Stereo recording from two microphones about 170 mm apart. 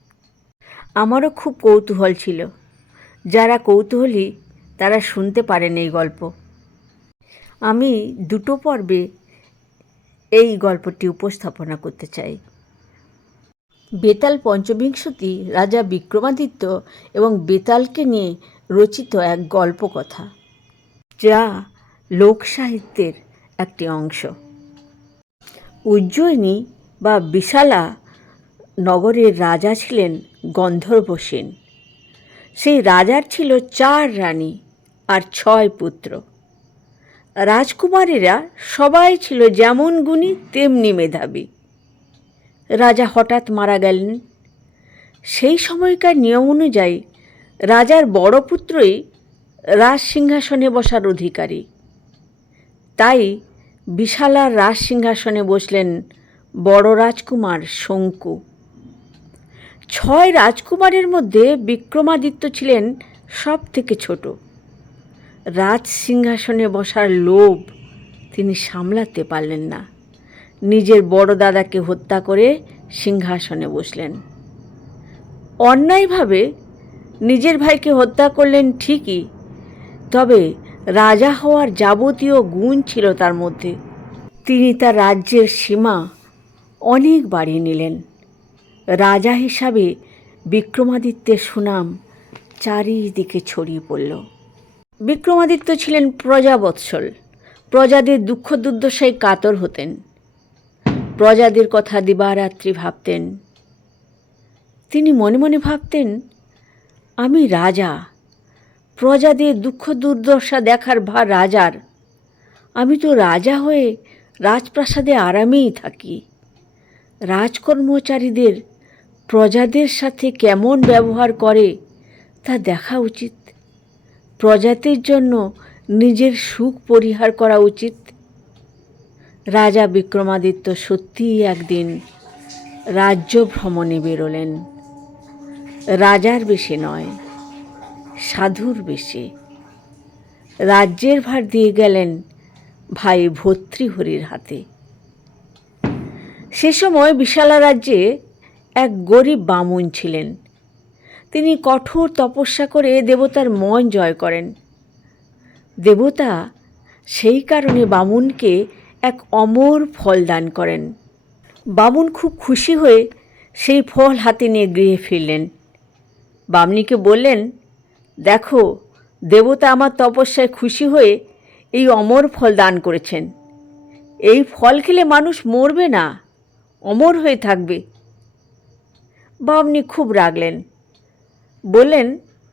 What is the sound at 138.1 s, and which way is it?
Speech, 10° left (ahead or behind).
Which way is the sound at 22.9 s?
15° left (ahead or behind).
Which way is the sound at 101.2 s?
5° left (ahead or behind).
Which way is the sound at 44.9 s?
10° left (ahead or behind).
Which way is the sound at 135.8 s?
10° left (ahead or behind).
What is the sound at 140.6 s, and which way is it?
A woman's voice, 10° left (ahead or behind).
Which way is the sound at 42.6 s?
10° left (ahead or behind).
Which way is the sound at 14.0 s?
20° left (ahead or behind).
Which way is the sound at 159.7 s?
10° left (ahead or behind).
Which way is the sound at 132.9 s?
10° left (ahead or behind).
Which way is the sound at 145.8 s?
15° left (ahead or behind).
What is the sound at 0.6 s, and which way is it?
A woman's voice, 15° left (ahead or behind).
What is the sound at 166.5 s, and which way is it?
A woman's voice, 5° left (ahead or behind).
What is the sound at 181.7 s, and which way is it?
Speech, 10° left (ahead or behind).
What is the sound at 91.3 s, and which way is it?
Speech, 10° left (ahead or behind).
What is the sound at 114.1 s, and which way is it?
Speech, 10° left (ahead or behind).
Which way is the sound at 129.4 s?
5° left (ahead or behind).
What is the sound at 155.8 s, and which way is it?
A woman's voice, 10° left (ahead or behind).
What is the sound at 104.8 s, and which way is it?
Speech, 5° left (ahead or behind).